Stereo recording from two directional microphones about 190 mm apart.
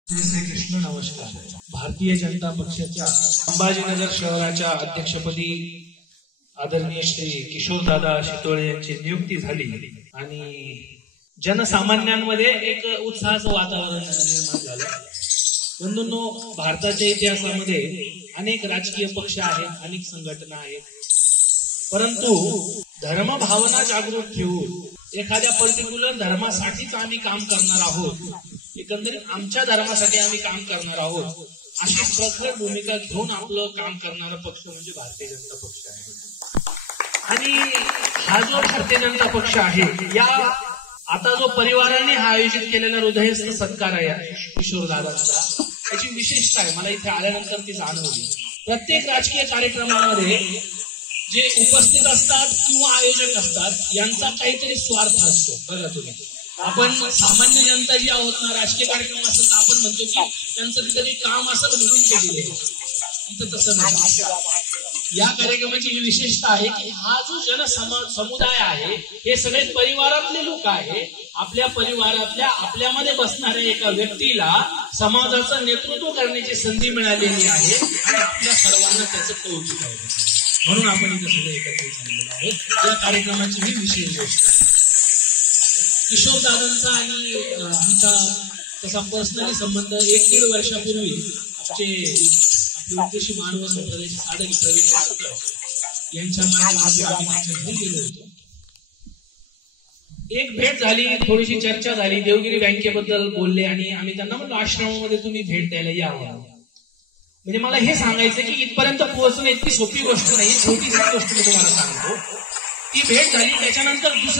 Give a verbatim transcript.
श्री कृष्ण नमस्कार. भारतीय जनता पक्षाच्या संभाजीनगर शहराच्या अध्यक्षपदी आदरणीय श्री किशोरदादा शितोळे यांची नियुक्ती झाली आणि जनसामान्यांमध्ये एक उत्साहाचं वातावरण निर्माण झालं. बंधूंनो, भारताच्या इतिहासामध्ये अनेक राजकीय पक्ष आहेत, अनेक संघटना आहेत, परंतु धर्म भावना जागृत ठेवून एखाद्या पर्टिक्युलर धर्मासाठीच आम्ही काम करणार आहोत, एकंदरीत आमच्या धर्मासाठी आम्ही काम करणार आहोत, अशी प्रखर भूमिका घेऊन आपलं काम करणारा पक्ष म्हणजे भारतीय जनता पक्ष आहे. आणि हा जो भारतीय जनता पक्ष आहे, या आता जो परिवाराने हा आयोजित केलेला हृदयस्थ सत्कार आहे किशोरदादांचा, याची विशेषता आहे मला इथे आल्यानंतर ती जाणवली. प्रत्येक राजकीय कार्यक्रमामध्ये जे उपस्थित असतात किंवा आयोजक असतात यांचा काहीतरी स्वार्थ असतो. बघा तुम्ही, आपण सामान्य जनता जी आहोत ना, राजकीय कार्यक्रम असेल तर आपण म्हणतो की त्यांचं तिथे काम असं म्हणून केलेले, इथं तसं नाही. या कार्यक्रमाची ही विशेषता आहे की हा जो जन समुदाय आहे हे सगळे परिवारातले लोक आहे. आपल्या परिवारातल्या आपल्यामध्ये बसणाऱ्या एका व्यक्तीला समाजाचं नेतृत्व करण्याची संधी मिळालेली आहे आणि आपल्या सर्वांना त्याचं कौतुक आहे, म्हणून आपण इथे सगळे एकत्रित झालेलो आहोत. या कार्यक्रमाची ही विशेष गोष्ट आहे. किशोरदादांचा आणि आमचा तसा पर्सनली संबंध एक दीड वर्षापूर्वी आमचे आपले मानव संप्रदायाचे साधक प्रवीण यांच्या माध्यमातून आम्ही त्यांच्या घरी गेलो होतो. एक भेट झाली, थोडीशी चर्चा झाली, देवगिरी बँकेबद्दल बोलले आणि आम्ही त्यांना म्हणलो आश्रमामध्ये तुम्ही भेट द्यायला यावं. म्हणजे मला हे सांगायचं की इथपर्यंत पोहोचणं इतकी सोपी गोष्ट नाही, छोटीशी गोष्ट मी तुम्हाला सांगतो. ती भेट झाली, त्याच्यानंतर दुसरं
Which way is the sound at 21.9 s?
40° right (ahead or behind).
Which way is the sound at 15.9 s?
40° right (ahead or behind).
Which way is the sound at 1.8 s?
30° right (ahead or behind).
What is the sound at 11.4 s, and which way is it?
A man's voice, 40° right (ahead or behind).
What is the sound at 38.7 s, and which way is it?
A man's voice, 40° right (ahead or behind).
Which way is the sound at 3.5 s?
30° right (ahead or behind).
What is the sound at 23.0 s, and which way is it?
A man's voice, 40° right (ahead or behind).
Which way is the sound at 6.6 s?
35° right (ahead or behind).